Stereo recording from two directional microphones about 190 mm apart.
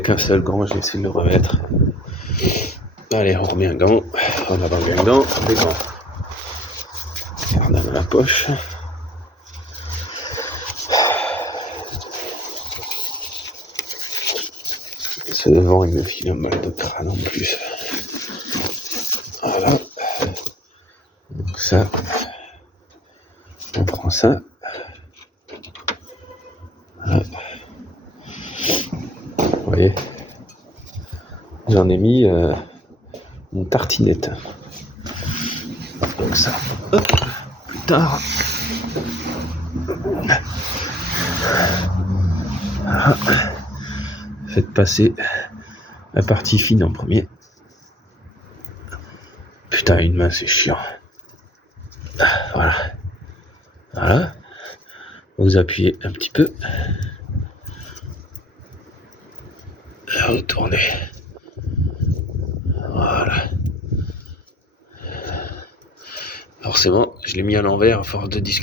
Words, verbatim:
Qu'un seul gant, je vais essayer de le remettre. Allez, on remet un gant. On a vendu un gant, des gants. On a dans la poche. Ce vent, il me file un mal de crâne en plus. Voilà. Donc ça, on prend ça. Voilà. Vous voyez, j'en ai mis euh, une tartinette. Donc ça, hop, plus tard. Voilà. Faites passer la partie fine en premier. Putain, une main, c'est chiant. Voilà. Voilà. Vous appuyez un petit peu. Retournez. Voilà. Forcément, je l'ai mis à l'envers à force de discuter.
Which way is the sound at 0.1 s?
25° left (ahead or behind).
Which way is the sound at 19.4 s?
45° left (ahead or behind).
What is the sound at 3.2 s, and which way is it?
Speech, 50° left (ahead or behind).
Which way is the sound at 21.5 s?
5° left (ahead or behind).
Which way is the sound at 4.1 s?
40° left (ahead or behind).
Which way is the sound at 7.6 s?
35° left (ahead or behind).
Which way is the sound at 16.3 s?
40° left (ahead or behind).